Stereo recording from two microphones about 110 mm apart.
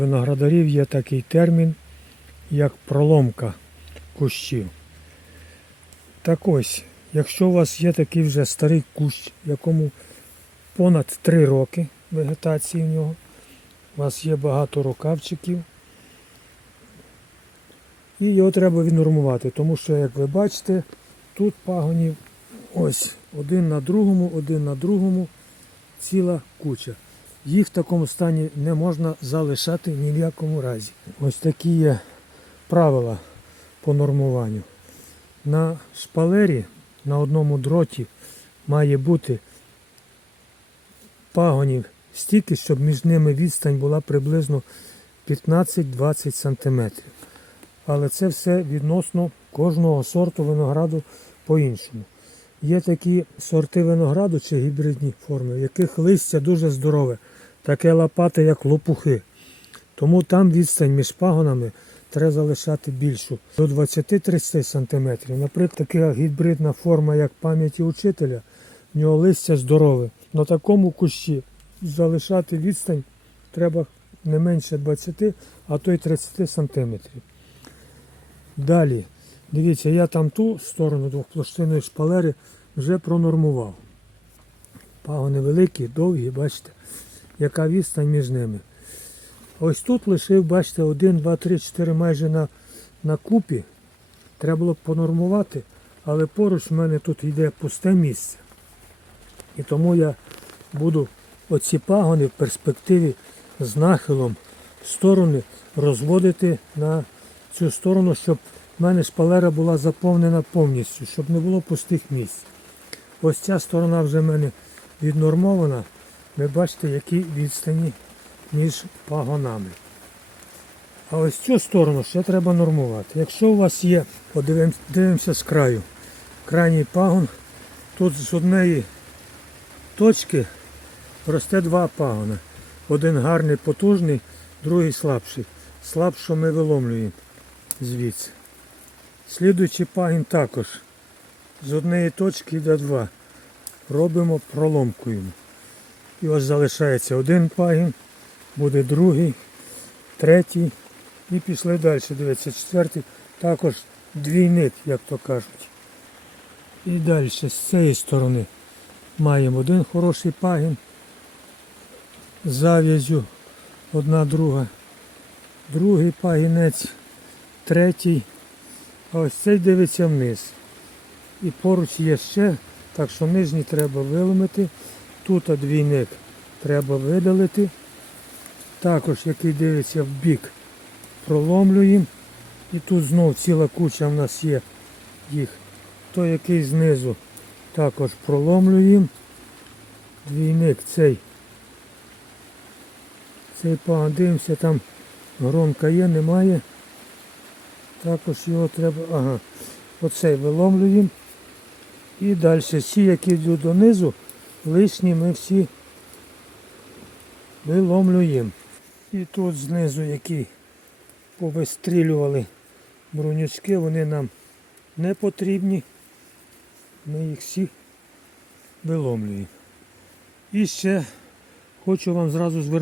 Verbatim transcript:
У виноградарів є такий термін, як проломка кущів. Так ось, якщо у вас є такий вже старий кущ, якому понад три роки вегетації в нього, у вас є багато рукавчиків, і його треба віднормувати, тому що, як ви бачите, тут пагонів ось один на другому, один на другому, ціла куча. Їх в такому стані не можна залишати ні в якому разі. Ось такі є правила по нормуванню. На шпалері, на одному дроті має бути пагонів стільки, щоб між ними відстань була приблизно п'ятнадцять-двадцять сантиметрів. Але це все відносно кожного сорту винограду по-іншому. Є такі сорти винограду чи гібридні форми, в яких листя дуже здорове, таке лопате, як лопухи. Тому там відстань між пагонами треба залишати більшу, до двадцять-тридцять сантиметрів. Наприклад, така гібридна форма, як пам'яті учителя, в нього листя здорове. На такому кущі залишати відстань треба не менше двадцяти, а то й тридцяти сантиметрів. Далі, дивіться, я там ту сторону двохплощинної шпалери вже пронормував. Пагони великі, довгі, бачите, яка відстань між ними. Ось тут лишив, бачите, один, два, три, чотири майже на, на купі. Треба було б понормувати, але поруч в мене тут йде пусте місце. І тому я буду оці пагони в перспективі з нахилом сторони розводити на цю сторону, щоб в мене шпалера була заповнена повністю, щоб не було пустих місць. Ось ця сторона вже в мене віднормована. Ви бачите, які відстані між пагонами. А ось цю сторону ще треба нормувати. Якщо у вас є, подивимося, дивимося з краю, крайній пагон, тут з однієї точки росте два пагони. Один гарний, потужний, другий слабший. Слабшого ми виломлюємо звідси. Слідуючий пагін також. З однієї точки йде два. Робимо проломку йому. І ось залишається один пагін, буде другий, третій. І пішли далі, дивіться, четвертий. Також двійник, як то кажуть. І далі з цієї сторони маємо один хороший пагін з зав'язю, одна друга. Другий пагінець, третій. А ось цей дивиться вниз. І поруч є ще, так що нижній треба виломити. Тут двійник треба видалити. Також, який дивиться в бік, проломлюємо. І тут знов ціла куча в нас є їх. Той, який знизу, також проломлюємо. Двійник цей. Цей пагон, дивимося, там гронка є, немає. Також його треба, ага, оцей виломлюємо. І далі ці, які йдуть донизу, лишні ми всі виломлюємо. І тут знизу, які повистрілювали брунючки, вони нам не потрібні. Ми їх всі виломлюємо. І ще хочу вам зразу звернути.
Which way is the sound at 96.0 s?
10° left (ahead or behind).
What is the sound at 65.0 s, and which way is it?
Speech, 15° left (ahead or behind).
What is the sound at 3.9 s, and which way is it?
Speech, centre (ahead or behind).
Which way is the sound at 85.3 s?
35° left (ahead or behind).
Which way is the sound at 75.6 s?
45° left (ahead or behind).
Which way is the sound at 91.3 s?
40° left (ahead or behind).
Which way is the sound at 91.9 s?
20° left (ahead or behind).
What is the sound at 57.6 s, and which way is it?
Speech, 10° left (ahead or behind).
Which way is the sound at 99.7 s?
15° left (ahead or behind).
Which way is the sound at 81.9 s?
30° left (ahead or behind).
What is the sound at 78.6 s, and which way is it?
Speech, 40° left (ahead or behind).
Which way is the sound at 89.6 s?
35° left (ahead or behind).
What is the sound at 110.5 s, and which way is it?
Speech, 50° left (ahead or behind).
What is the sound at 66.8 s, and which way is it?
Speech, 25° left (ahead or behind).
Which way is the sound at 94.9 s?
30° left (ahead or behind).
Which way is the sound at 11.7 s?
Centre (ahead or behind).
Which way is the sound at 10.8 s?
15° left (ahead or behind).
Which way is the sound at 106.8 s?
15° left (ahead or behind).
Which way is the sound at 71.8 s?
25° left (ahead or behind).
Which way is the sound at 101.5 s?
15° left (ahead or behind).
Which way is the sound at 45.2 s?
30° left (ahead or behind).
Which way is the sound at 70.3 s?
45° left (ahead or behind).